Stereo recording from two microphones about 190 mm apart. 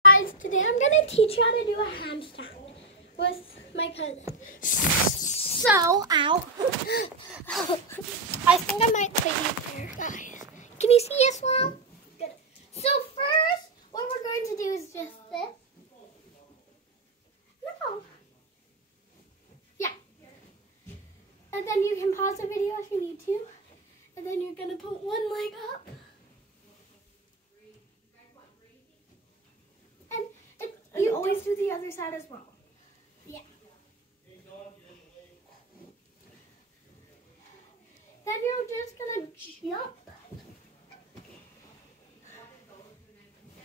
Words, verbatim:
Guys, today I'm gonna teach you how to do a handstand with my cousin. So, ow. I think I might put you there, guys. Can you see us well? Good. So first, what we're going to do is just this. No. Yeah. And then you can pause the video if you need to. And then you're gonna put one leg up. And, and you and always do the other side as well. Yeah. Then you're just gonna jump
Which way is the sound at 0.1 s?
90° left.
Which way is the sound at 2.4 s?
30° left (ahead or behind).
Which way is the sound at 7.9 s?
10° left (ahead or behind).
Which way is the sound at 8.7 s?
40° left (ahead or behind).